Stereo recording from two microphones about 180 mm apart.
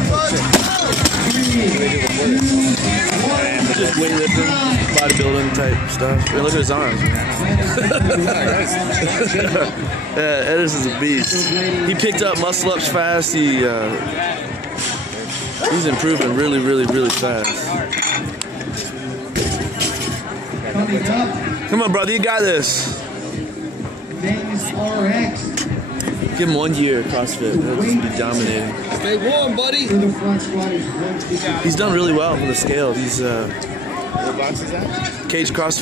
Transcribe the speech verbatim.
Just weightlifting, bodybuilding type stuff. I mean, look at his arms. Yeah, Edis is a beast. He picked up muscle ups fast. He uh, he's improving really, really, really fast. Come on, brother, you got this. Give him one year at CrossFit. He'll just be dominating. Stay warm, buddy. He's done really well with the scale. He's uh, what box is that? Cage CrossFit.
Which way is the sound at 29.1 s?
65° right (ahead or behind).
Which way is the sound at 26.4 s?
30° right (ahead or behind).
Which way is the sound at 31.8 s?
30° right (ahead or behind).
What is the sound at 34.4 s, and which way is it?
Speech, 70° right (ahead or behind).